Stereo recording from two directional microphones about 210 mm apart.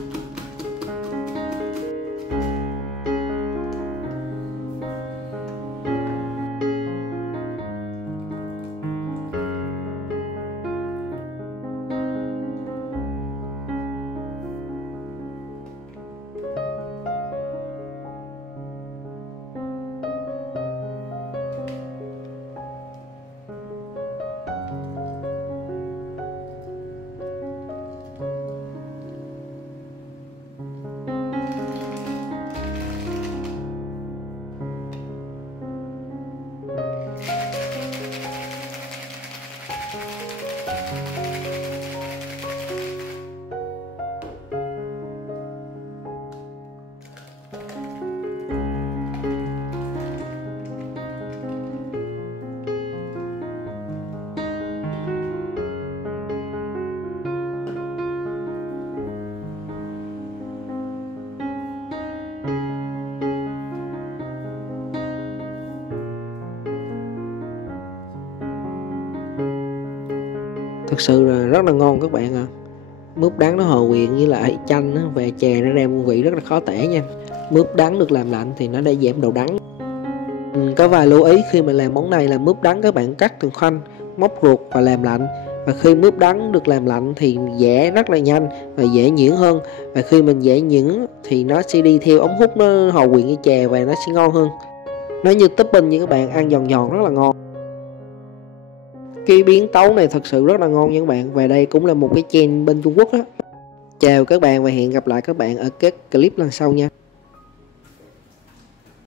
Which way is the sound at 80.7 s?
50° left (ahead or behind).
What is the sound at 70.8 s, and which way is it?
Speech, 50° left (ahead or behind).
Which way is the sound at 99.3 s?
55° left (ahead or behind).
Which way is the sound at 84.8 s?
50° left (ahead or behind).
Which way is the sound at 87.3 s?
50° left (ahead or behind).